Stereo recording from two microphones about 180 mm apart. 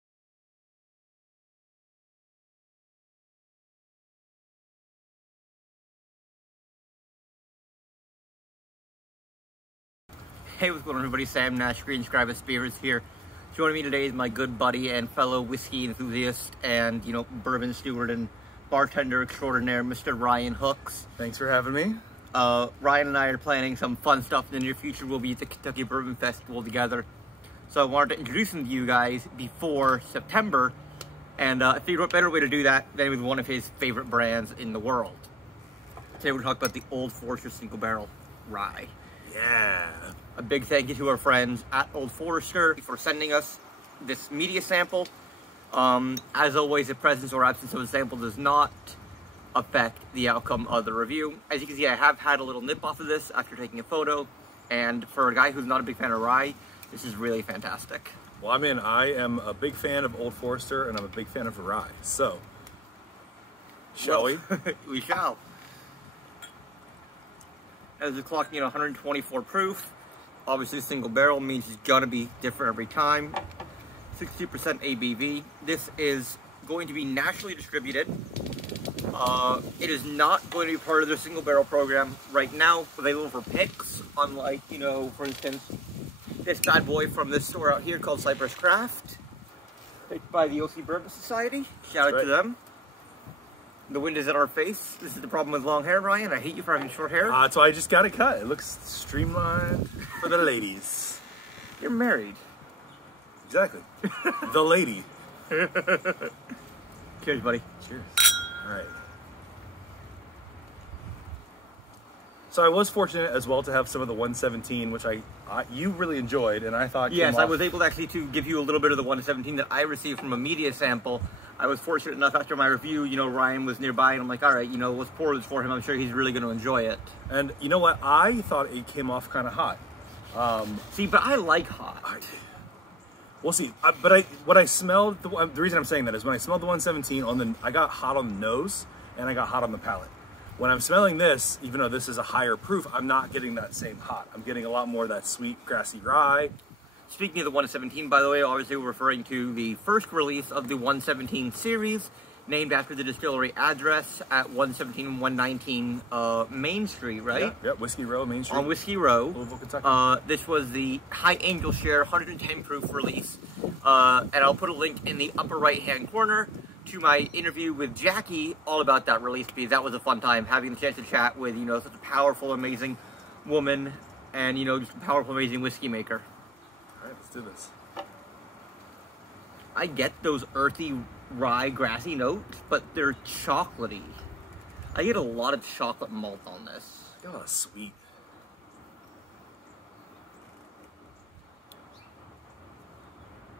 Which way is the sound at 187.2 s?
25° left (ahead or behind).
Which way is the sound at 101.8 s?
15° right (ahead or behind).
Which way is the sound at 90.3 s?
10° right (ahead or behind).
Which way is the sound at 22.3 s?
5° right (ahead or behind).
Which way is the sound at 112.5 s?
25° left (ahead or behind).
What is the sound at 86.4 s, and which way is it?
Speech, 15° right (ahead or behind).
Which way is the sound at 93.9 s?
10° right (ahead or behind).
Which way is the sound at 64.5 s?
10° right (ahead or behind).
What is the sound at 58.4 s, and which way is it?
Speech, 25° left (ahead or behind).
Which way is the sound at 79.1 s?
10° right (ahead or behind).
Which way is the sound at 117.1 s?
10° right (ahead or behind).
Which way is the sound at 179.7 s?
10° right (ahead or behind).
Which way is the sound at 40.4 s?
10° right (ahead or behind).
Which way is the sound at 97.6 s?
25° left (ahead or behind).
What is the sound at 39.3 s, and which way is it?
Speech, 25° left (ahead or behind).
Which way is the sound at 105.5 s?
10° right (ahead or behind).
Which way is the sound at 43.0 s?
10° right (ahead or behind).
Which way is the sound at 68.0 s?
10° right (ahead or behind).